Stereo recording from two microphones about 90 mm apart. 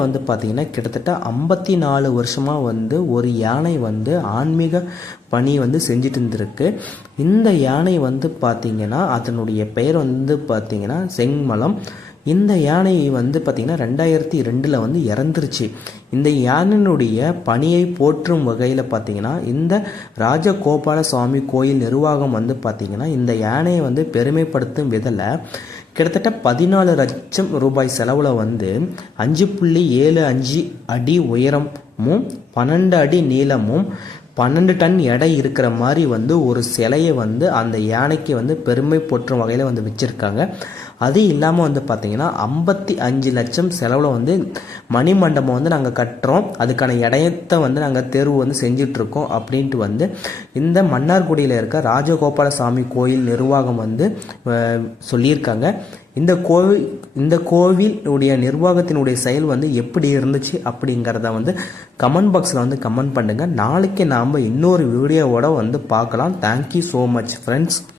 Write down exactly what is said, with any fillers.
வந்து பார்த்திங்கன்னா கிட்டத்தட்ட ஐம்பத்தி நாலு வருஷமாக வந்து ஒரு யானை வந்து ஆன்மீக பணி வந்து செஞ்சுட்டு இருந்திருக்கு. இந்த யானை வந்து பார்த்திங்கன்னா அதனுடைய பெயர் வந்து பார்த்திங்கன்னா செங்கமலம். இந்த யானை வந்து பார்த்திங்கன்னா ரெண்டாயிரத்தி ரெண்டில் வந்து இறந்துருச்சு. இந்த யானையினுடைய பணியை போற்றும் வகையில் பார்த்திங்கன்னா இந்த ராஜகோபால சுவாமி கோயில் நிர்வாகம் வந்து பார்த்திங்கன்னா இந்த யானையை வந்து பெருமைப்படுத்தும் விதத்தில் கிட்டத்தட்ட பதினாலு லட்சம் ரூபாய் செலவில் வந்து அஞ்சு புள்ளி ஏழு அஞ்சு அடி உயரமும் பன்னெண்டு அடி நீளமும் பன்னெண்டு டன் எடை இருக்கிற மாதிரி வந்து ஒரு சிலையை வந்து அந்த யானைக்கு வந்து பெருமை போற்றும் வகையில் வந்து வச்சுருக்காங்க. அது இல்லாமல் வந்து பார்த்திங்கன்னா ஐம்பத்தி அஞ்சு லட்சம் செலவில் வந்து மணிமண்டபம் வந்து நாங்கள் கட்டுறோம், அதுக்கான இடத்தை வந்து நாங்கள் தேர்வு வந்து செஞ்சிட்ருக்கோம் அப்படின்ட்டு வந்து இந்த மன்னார்குடியில் இருக்க ராஜகோபால சாமி கோயில் நிர்வாகம் வந்து சொல்லியிருக்காங்க. இந்த கோவில் இந்த கோவிலுடைய நிர்வாகத்தினுடைய செயல் வந்து எப்படி இருந்துச்சு அப்படிங்கிறத வந்து கமெண்ட் பாக்ஸில் வந்து கமெண்ட் பண்ணுங்கள். நாளைக்கு நாம் இன்னொரு வீடியோவோட வந்து பார்க்கலாம். Thank you so much friends.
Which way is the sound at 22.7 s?
40° left (ahead or behind).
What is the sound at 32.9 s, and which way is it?
Speech, 50° left (ahead or behind).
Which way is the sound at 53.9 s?
40° left (ahead or behind).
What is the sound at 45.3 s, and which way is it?
Speech, 40° left (ahead or behind).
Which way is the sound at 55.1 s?
65° left (ahead or behind).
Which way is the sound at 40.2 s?
50° left (ahead or behind).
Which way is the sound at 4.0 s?
35° left (ahead or behind).